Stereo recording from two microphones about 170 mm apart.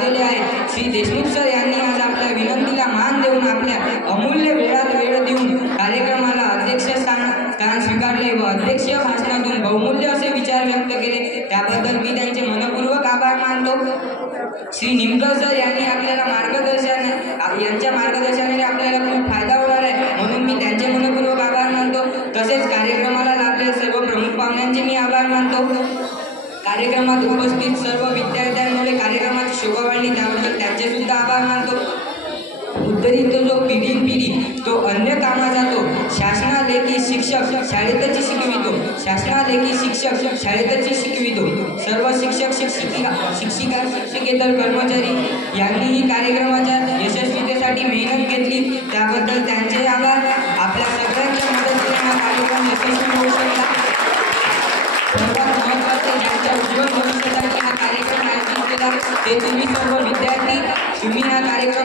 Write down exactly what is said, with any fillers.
Shri Deshmukh sir यांनी आज आपल्या विनंतीला मान देऊन आपल्या अमूल्य वेळात वेळ देऊन कार्यक्रमाला अध्यक्षस्थान स्वीकारले व अध्यक्षीय भाषणातून बहुमूल्य असे विचार व्यक्त केले, त्याबद्दल मी त्यांचे मनपूर्वक आभार मानतो। श्री निमकर सर यांनी आपल्याला मार्गदर्शन यांच्या मार्गदर्शनाने आपल्याला खूप फायदा होणार आहे, म्हणून मी त्यांचे मनपूर्वक आभार मानतो। तसेच कार्यक्रमाला लाभलेल्या सर्व प्रमुख पाहुण्यांचे मी आभार मानतो। कार्यक्रमात उपस्थित सर्व विद्यार्थ्यांमुळे कार्यक्रमाची शोभा वाढली, त्याबद्दल त्यांचे सुद्धा आभार मानतो। उद्धरित जो पिढी पिढी तो अन्य कामा जातो, शासनालेखी शिक्षक शाळेतच शिकवितो, शासनालेखी शिक्षक शाळेतच शिकवितो। सर्व शिक्षक शिक्षिका शिक्षिका शिक्षकेतर कर्मचारी यांनीही कार्यक्रमाच्या यशस्वीतेसाठी मेहनत घेतली, त्याबद्दल त्यांचे आभार। आपल्या सगळ्यांच्या मदतीने हा कार्यक्रम यशस्वी होऊ शकला। सर्वात महत्त्वाचे, ज्यांच्या उज्ज्वल भविष्यासाठी हा कार्यक्रम आयोजित केला ते तुम्ही सर्व विद्यार्थी, तुम्ही हा कार्यक्रम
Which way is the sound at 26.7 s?
40° left (ahead or behind).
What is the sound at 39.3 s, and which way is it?
Speech, 40° left (ahead or behind).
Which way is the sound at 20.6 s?
40° left (ahead or behind).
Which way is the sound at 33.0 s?
40° left (ahead or behind).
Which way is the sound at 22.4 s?
40° left (ahead or behind).